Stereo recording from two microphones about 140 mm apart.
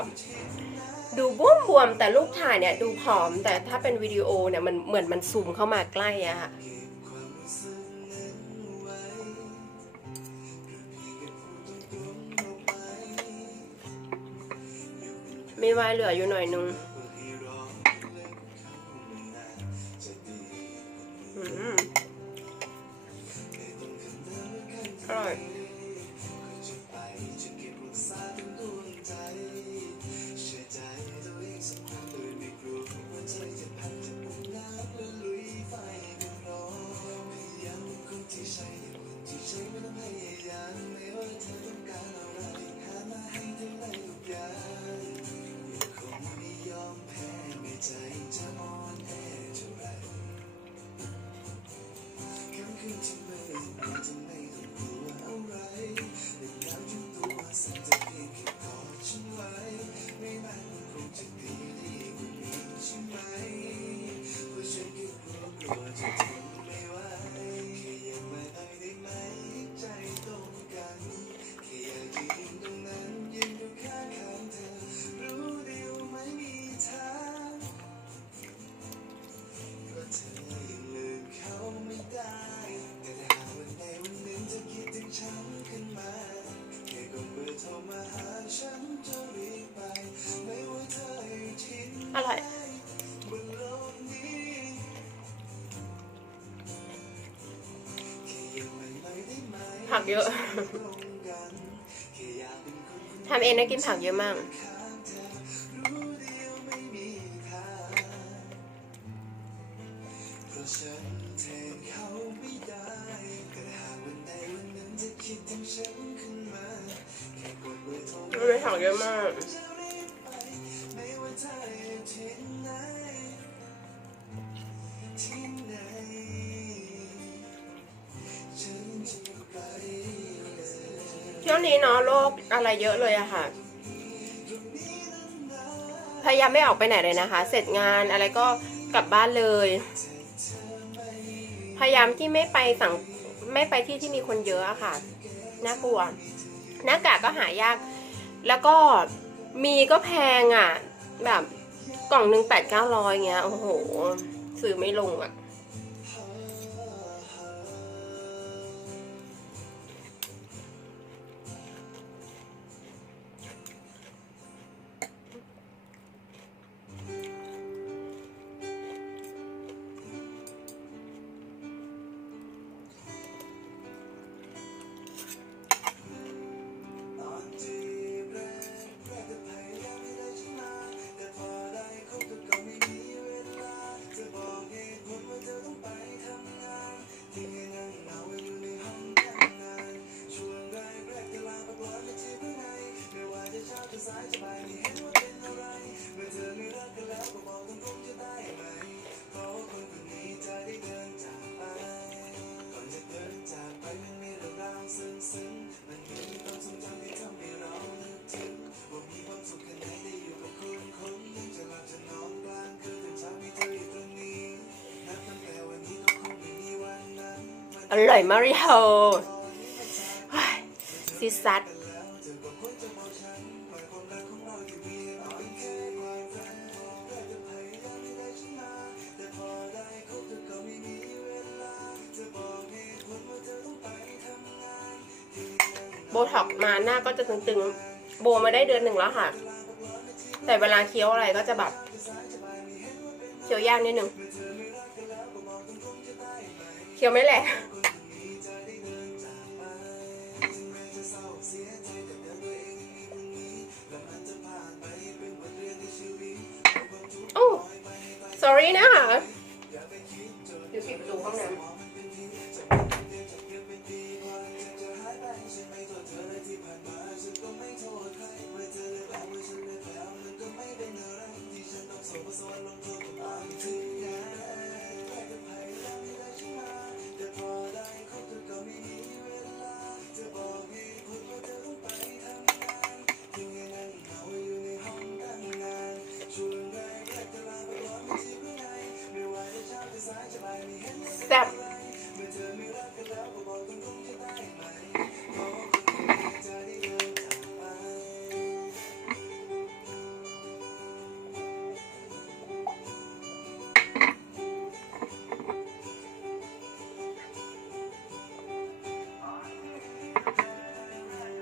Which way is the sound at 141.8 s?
15° left (ahead or behind).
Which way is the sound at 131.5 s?
15° left (ahead or behind).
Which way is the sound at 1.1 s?
15° left (ahead or behind).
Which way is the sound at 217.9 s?
15° left (ahead or behind).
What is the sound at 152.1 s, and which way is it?
A woman's voice, 15° left (ahead or behind).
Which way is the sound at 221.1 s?
15° left (ahead or behind).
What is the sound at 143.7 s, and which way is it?
A woman's voice, 20° left (ahead or behind).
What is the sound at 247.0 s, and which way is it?
Speech, 15° left (ahead or behind).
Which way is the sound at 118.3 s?
15° left (ahead or behind).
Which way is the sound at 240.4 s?
10° left (ahead or behind).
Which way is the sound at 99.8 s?
10° left (ahead or behind).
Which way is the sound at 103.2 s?
15° left (ahead or behind).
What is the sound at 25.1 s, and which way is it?
Speech, 10° left (ahead or behind).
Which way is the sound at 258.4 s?
15° left (ahead or behind).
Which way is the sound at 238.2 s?
10° left (ahead or behind).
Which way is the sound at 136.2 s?
15° left (ahead or behind).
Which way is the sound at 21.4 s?
15° left (ahead or behind).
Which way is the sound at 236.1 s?
20° left (ahead or behind).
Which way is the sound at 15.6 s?
15° left (ahead or behind).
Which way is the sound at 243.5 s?
10° left (ahead or behind).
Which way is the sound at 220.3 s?
15° left (ahead or behind).